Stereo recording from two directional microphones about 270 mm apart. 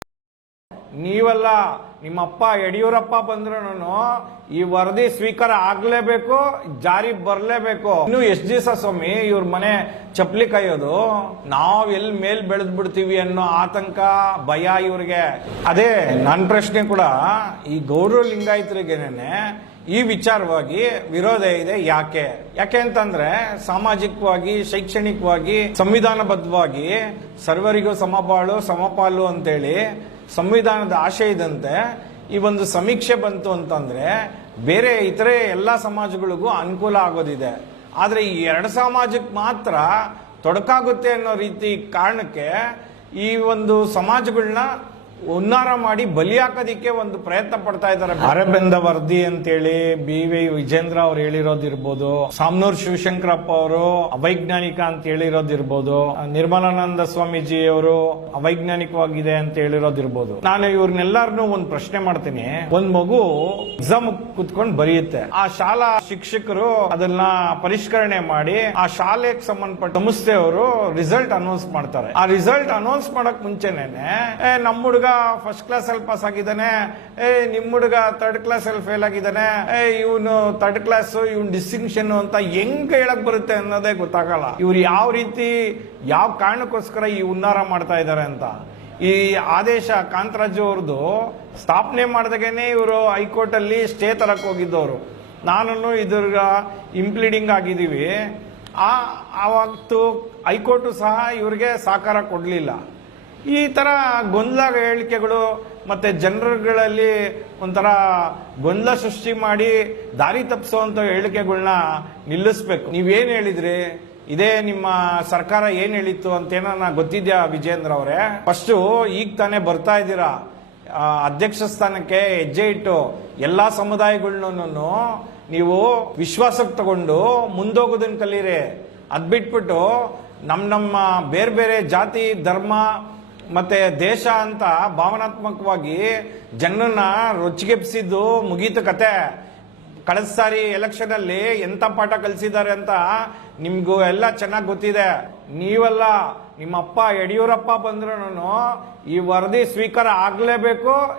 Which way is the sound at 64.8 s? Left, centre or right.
Centre.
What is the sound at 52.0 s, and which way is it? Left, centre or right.
A man's voice, right.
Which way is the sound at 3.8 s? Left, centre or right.
Right.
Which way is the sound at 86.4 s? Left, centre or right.
Centre.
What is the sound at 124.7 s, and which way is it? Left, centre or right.
A man's voice, right.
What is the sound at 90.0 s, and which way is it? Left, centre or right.
A man's voice, centre.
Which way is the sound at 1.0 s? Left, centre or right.
Centre.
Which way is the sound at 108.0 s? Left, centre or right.
Centre.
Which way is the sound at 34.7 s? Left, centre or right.
Centre.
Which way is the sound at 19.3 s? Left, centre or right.
Centre.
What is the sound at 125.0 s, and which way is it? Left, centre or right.
A man's voice, centre.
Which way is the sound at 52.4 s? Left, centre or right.
Centre.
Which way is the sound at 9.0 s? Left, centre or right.
Centre.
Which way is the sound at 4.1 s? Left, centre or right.
Centre.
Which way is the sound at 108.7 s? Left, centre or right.
Centre.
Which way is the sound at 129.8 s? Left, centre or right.
Centre.